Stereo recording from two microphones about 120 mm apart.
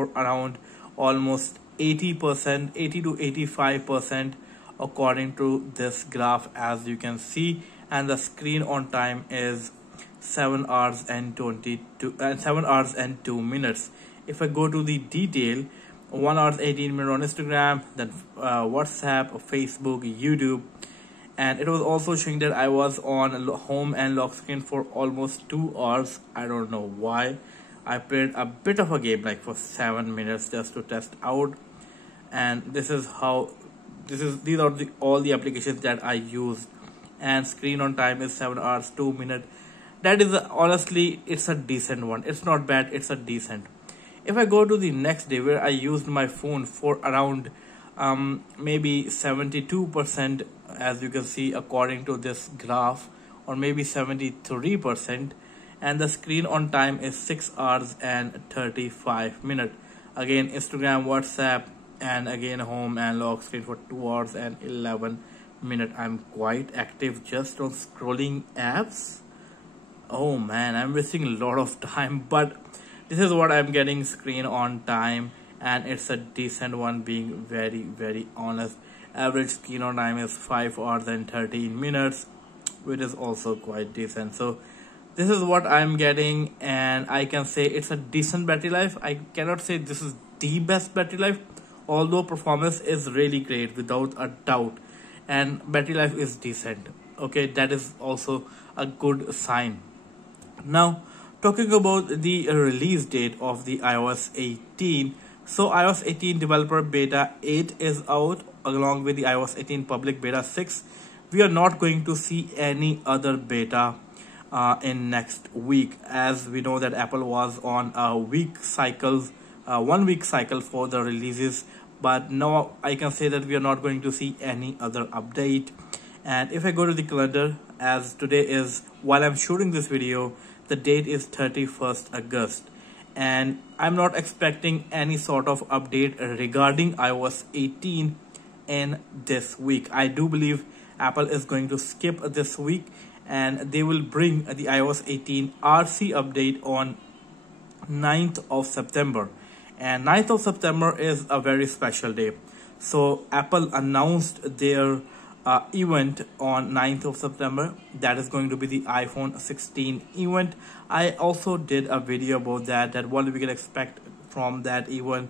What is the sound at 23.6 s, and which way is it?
Speech, 15° right (ahead or behind).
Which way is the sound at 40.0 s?
10° right (ahead or behind).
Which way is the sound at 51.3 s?
5° right (ahead or behind).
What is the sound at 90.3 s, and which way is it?
Speech, 20° right (ahead or behind).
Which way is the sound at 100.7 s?
20° right (ahead or behind).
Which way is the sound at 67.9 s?
Centre (ahead or behind).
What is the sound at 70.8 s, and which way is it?
Speech, 15° right (ahead or behind).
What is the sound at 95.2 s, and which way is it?
Speech, 10° right (ahead or behind).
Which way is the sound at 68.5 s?
20° right (ahead or behind).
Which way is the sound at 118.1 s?
20° right (ahead or behind).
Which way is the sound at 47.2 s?
5° right (ahead or behind).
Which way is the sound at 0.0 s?
15° right (ahead or behind).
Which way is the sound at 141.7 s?
20° right (ahead or behind).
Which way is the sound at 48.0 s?
15° right (ahead or behind).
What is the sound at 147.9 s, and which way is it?
A man's voice, 20° right (ahead or behind).